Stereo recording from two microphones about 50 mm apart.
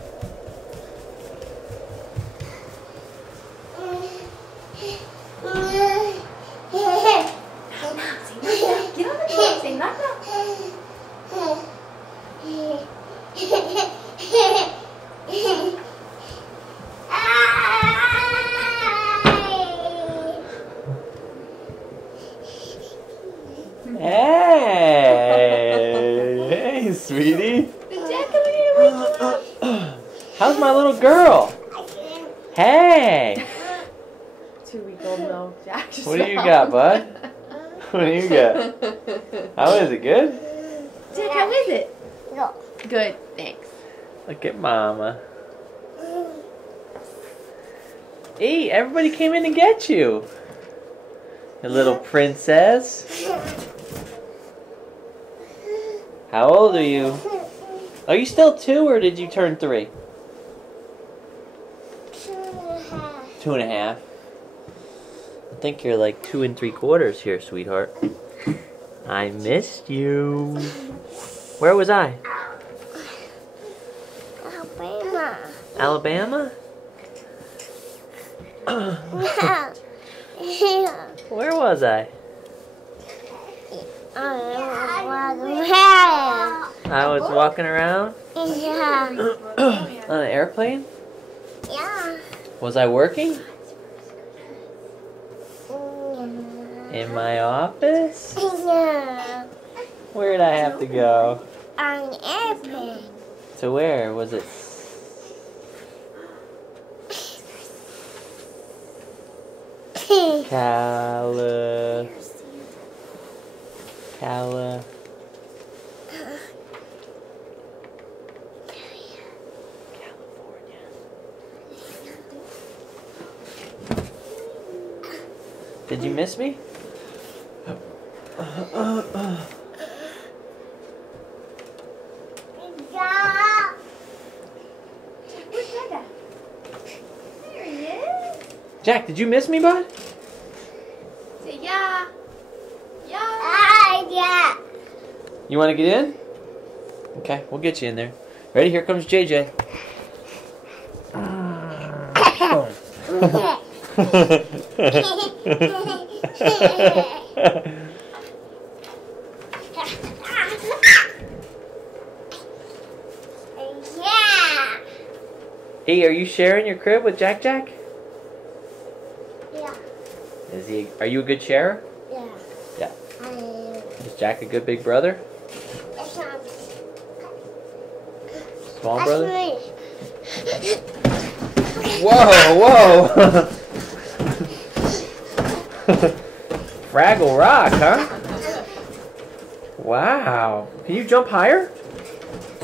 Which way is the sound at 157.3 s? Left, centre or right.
Centre.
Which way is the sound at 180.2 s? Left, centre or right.
Centre.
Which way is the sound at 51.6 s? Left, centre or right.
Centre.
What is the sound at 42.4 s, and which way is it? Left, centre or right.
Speech, centre.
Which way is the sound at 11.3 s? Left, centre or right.
Centre.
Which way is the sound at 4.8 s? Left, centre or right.
Centre.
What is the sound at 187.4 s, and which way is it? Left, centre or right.
Speech, left.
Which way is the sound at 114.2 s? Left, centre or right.
Centre.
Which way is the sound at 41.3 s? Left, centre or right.
Left.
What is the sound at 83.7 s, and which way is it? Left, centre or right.
Child singing, centre.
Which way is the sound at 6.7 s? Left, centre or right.
Centre.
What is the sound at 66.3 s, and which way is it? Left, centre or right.
Speech, left.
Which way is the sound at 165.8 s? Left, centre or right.
Left.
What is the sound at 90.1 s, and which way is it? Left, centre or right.
Speech, centre.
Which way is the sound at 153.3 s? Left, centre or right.
Centre.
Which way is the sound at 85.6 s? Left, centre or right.
Centre.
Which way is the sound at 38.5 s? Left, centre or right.
Left.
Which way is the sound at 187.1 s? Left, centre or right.
Centre.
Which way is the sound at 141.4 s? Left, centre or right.
Centre.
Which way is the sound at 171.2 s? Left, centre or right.
Left.